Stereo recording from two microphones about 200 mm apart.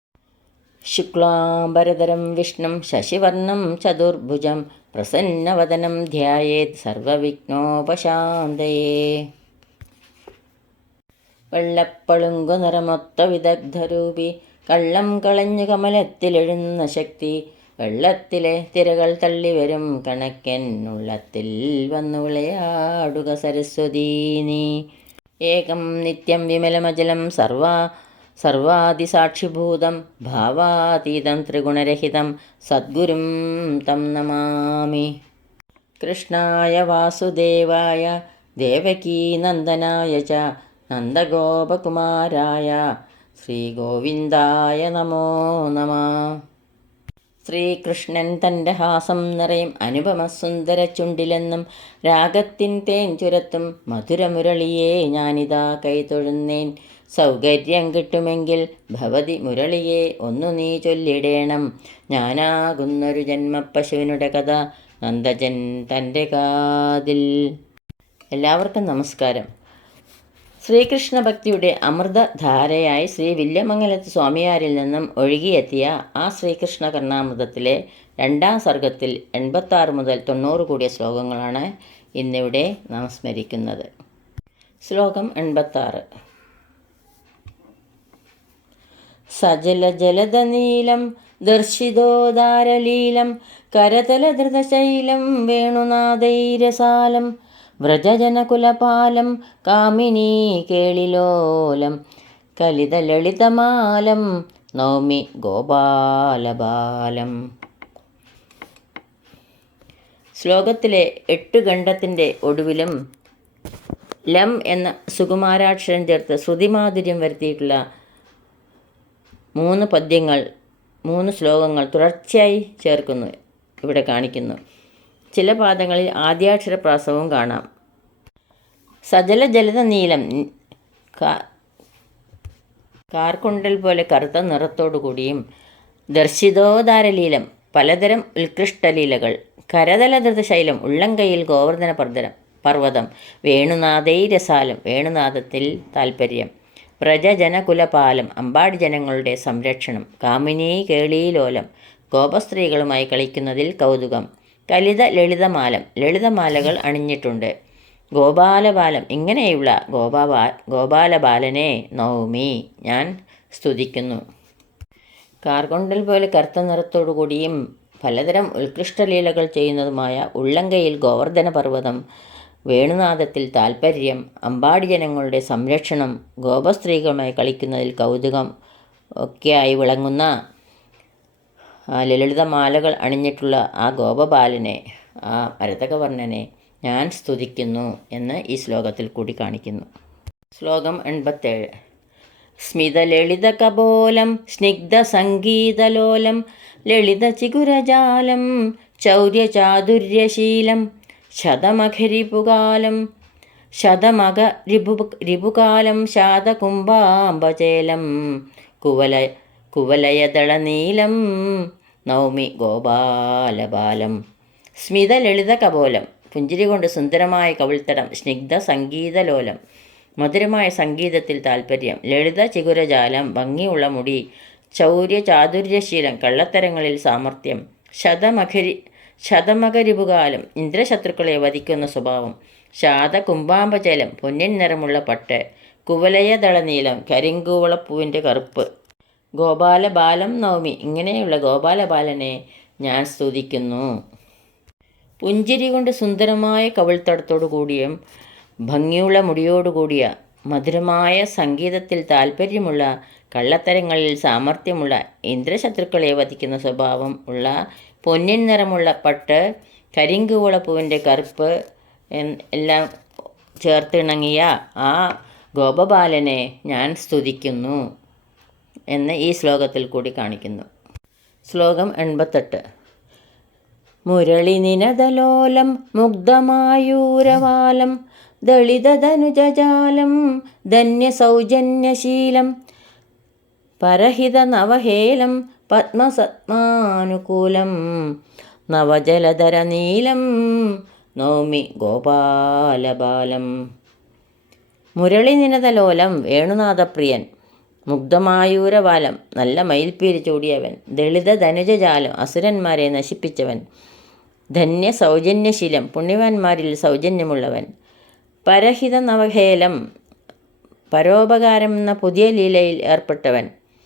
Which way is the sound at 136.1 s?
30° left (ahead or behind).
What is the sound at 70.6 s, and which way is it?
Speech, 35° left (ahead or behind).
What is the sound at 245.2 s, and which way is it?
Speech, 40° left (ahead or behind).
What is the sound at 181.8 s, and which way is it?
Speech, 35° left (ahead or behind).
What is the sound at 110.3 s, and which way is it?
Speech, 35° left (ahead or behind).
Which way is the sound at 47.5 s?
40° left (ahead or behind).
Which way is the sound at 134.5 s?
40° left (ahead or behind).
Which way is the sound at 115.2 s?
40° left (ahead or behind).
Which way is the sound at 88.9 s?
40° left (ahead or behind).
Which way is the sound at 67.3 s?
40° left (ahead or behind).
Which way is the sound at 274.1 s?
35° left (ahead or behind).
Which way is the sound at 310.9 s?
30° left (ahead or behind).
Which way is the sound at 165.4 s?
35° left (ahead or behind).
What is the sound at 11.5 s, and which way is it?
Speech, 40° left (ahead or behind).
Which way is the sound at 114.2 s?
5° left (ahead or behind).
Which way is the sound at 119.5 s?
35° left (ahead or behind).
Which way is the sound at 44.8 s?
35° left (ahead or behind).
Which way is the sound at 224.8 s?
40° left (ahead or behind).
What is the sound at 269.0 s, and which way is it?
Speech, 35° left (ahead or behind).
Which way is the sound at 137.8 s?
50° left (ahead or behind).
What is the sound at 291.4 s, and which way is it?
Speech, 40° left (ahead or behind).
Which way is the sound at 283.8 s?
30° left (ahead or behind).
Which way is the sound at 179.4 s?
30° left (ahead or behind).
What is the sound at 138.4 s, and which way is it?
Speech, 35° left (ahead or behind).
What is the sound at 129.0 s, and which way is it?
A woman's voice, 35° left (ahead or behind).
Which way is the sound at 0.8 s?
40° left (ahead or behind).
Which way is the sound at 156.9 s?
35° left (ahead or behind).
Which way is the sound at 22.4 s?
45° left (ahead or behind).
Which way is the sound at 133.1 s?
35° left (ahead or behind).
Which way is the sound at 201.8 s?
40° left (ahead or behind).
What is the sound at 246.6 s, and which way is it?
Speech, 40° left (ahead or behind).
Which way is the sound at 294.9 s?
35° left (ahead or behind).